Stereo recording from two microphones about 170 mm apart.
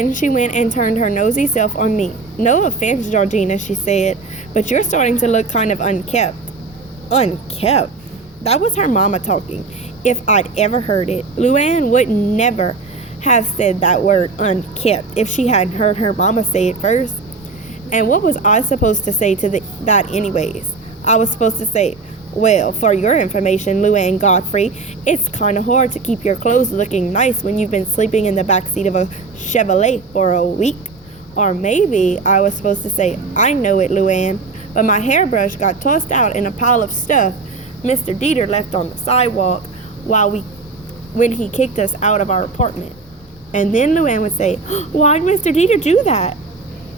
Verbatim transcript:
Then she went and turned her nosy self on me. "No offense, Georgina," she said, "but you're starting to look kind of unkept." Unkept? That was her mama talking, if I'd ever heard it. Luann would never have said that word, unkept, if she hadn't heard her mama say it first. And what was I supposed to say to the, that anyways? I was supposed to say, "Well, for your information, Luann Godfrey, it's kind of hard to keep your clothes looking nice when you've been sleeping in the backseat of a Chevrolet for a week." Or maybe I was supposed to say, "I know it, Luann, but my hairbrush got tossed out in a pile of stuff Mister Dieter left on the sidewalk while we, when he kicked us out of our apartment." And then Luann would say, "Why'd Mister Dieter do that?"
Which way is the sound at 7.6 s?
40° left (ahead or behind).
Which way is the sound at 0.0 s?
50° left (ahead or behind).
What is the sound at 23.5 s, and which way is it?
A woman's voice, 45° left (ahead or behind).